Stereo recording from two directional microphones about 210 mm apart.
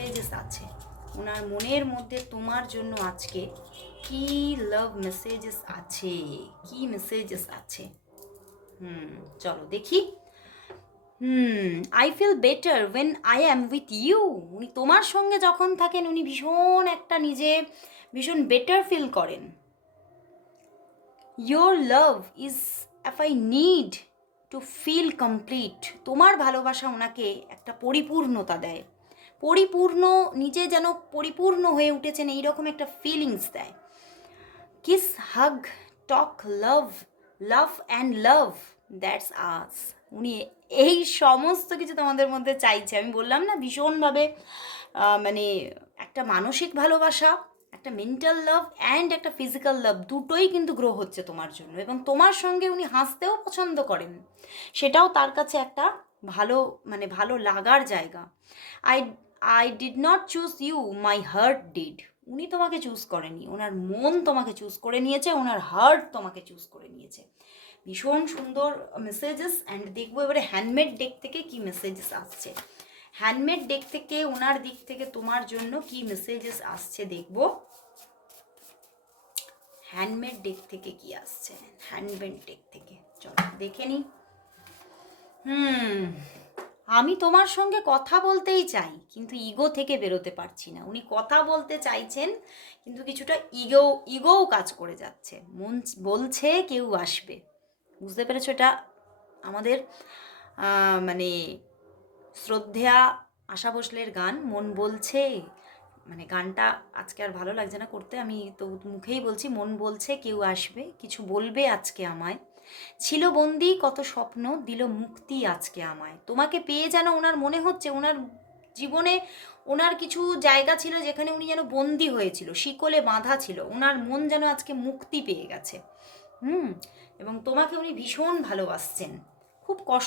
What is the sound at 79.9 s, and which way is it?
A woman's voice, 50° left (ahead or behind).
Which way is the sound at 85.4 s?
55° left (ahead or behind).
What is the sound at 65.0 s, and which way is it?
A woman's voice, 30° left (ahead or behind).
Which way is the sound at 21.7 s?
45° left (ahead or behind).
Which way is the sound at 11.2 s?
35° left (ahead or behind).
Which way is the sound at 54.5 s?
25° left (ahead or behind).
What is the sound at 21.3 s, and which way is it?
A woman's voice, 45° left (ahead or behind).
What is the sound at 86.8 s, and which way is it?
Speech, 30° left (ahead or behind).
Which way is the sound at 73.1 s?
50° left (ahead or behind).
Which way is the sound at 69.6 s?
55° left (ahead or behind).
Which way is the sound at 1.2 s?
55° left (ahead or behind).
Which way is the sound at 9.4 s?
55° left (ahead or behind).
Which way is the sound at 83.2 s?
55° left (ahead or behind).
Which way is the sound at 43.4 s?
40° left (ahead or behind).